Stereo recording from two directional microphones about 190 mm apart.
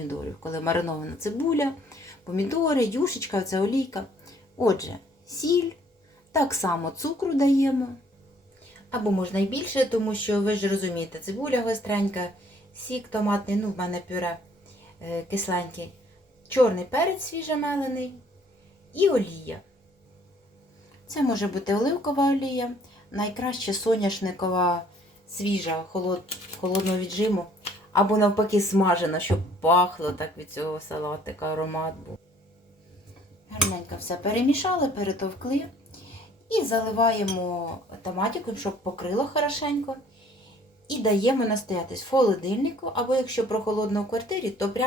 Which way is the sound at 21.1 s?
20° left (ahead or behind).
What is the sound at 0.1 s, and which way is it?
Speech, 15° left (ahead or behind).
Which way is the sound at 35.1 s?
30° left (ahead or behind).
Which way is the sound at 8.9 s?
10° left (ahead or behind).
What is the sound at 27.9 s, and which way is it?
Speech, 15° left (ahead or behind).